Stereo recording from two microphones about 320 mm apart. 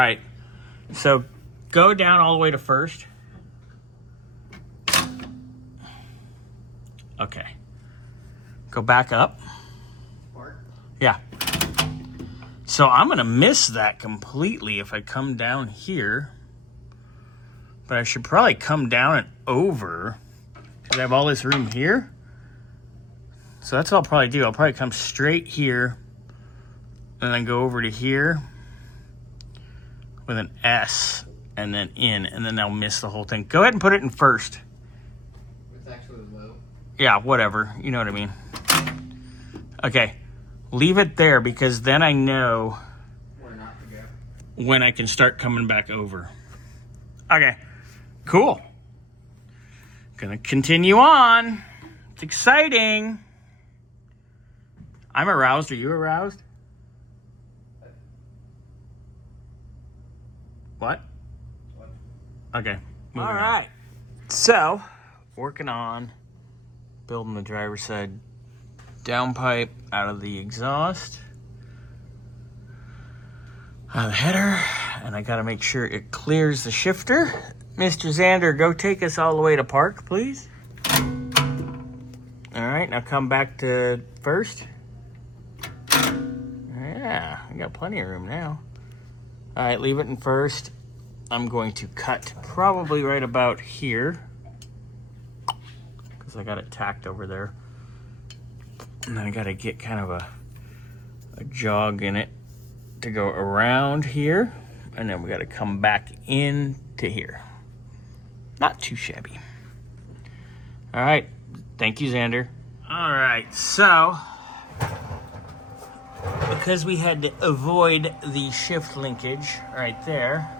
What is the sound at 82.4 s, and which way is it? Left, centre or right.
Speech, centre.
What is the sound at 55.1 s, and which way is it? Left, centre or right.
Speech, centre.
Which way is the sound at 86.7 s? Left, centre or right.
Centre.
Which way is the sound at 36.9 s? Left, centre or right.
Centre.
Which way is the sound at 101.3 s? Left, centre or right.
Centre.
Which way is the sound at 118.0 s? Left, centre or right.
Centre.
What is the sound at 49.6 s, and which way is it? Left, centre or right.
Speech, centre.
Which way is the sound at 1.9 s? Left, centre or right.
Right.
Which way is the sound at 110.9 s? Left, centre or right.
Centre.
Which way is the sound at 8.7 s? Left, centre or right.
Centre.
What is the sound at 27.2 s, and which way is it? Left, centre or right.
Speech, centre.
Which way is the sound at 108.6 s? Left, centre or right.
Centre.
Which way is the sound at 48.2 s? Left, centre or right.
Centre.